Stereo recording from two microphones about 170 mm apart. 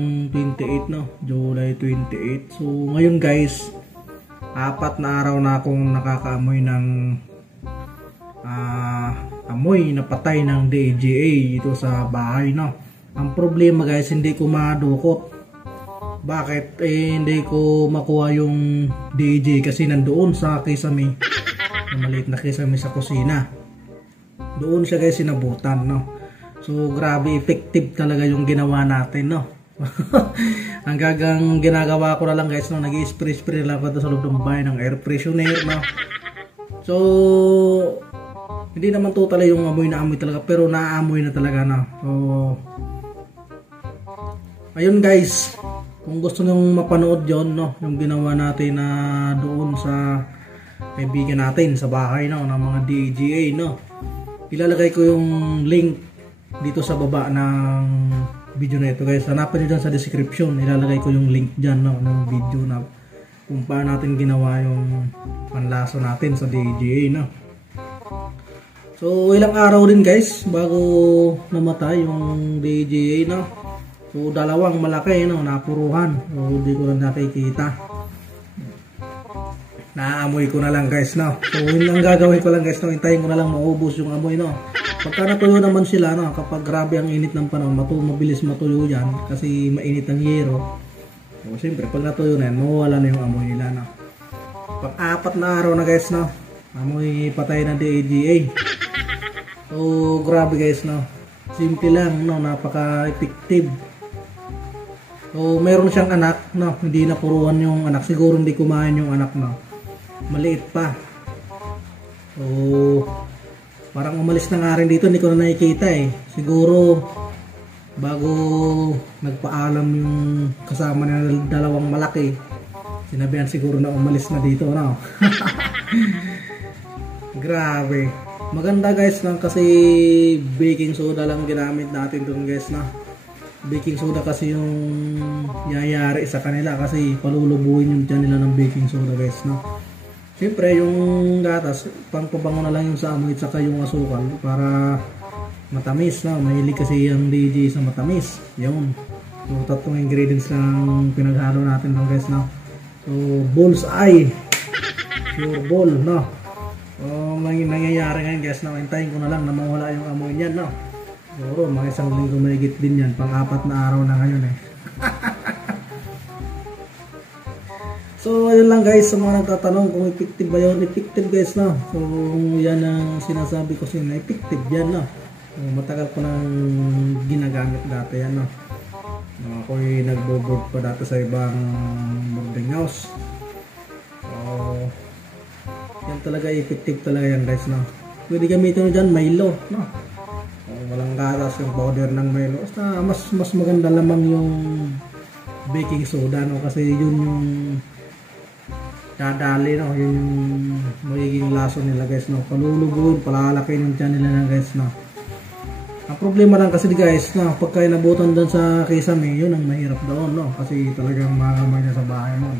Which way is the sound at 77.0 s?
Centre (ahead or behind).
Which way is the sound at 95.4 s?
Centre (ahead or behind).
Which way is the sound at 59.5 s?
15° left (ahead or behind).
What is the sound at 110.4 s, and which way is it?
Speech, centre (ahead or behind).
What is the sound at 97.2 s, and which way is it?
Speech, centre (ahead or behind).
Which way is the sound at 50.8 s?
Centre (ahead or behind).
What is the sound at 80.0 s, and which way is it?
Speech, centre (ahead or behind).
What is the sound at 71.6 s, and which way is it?
Speech, centre (ahead or behind).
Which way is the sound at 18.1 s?
5° left (ahead or behind).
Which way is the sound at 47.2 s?
Centre (ahead or behind).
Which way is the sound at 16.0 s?
Centre (ahead or behind).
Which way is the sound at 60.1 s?
Centre (ahead or behind).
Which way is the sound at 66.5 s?
Centre (ahead or behind).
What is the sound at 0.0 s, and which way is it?
Speech, centre (ahead or behind).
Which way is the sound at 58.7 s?
Centre (ahead or behind).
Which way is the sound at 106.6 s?
Centre (ahead or behind).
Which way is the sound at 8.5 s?
10° left (ahead or behind).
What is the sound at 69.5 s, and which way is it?
Mantra, centre (ahead or behind).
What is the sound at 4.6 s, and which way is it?
A man's voice, centre (ahead or behind).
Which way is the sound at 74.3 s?
5° left (ahead or behind).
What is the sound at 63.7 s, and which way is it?
Mantra, 5° left (ahead or behind).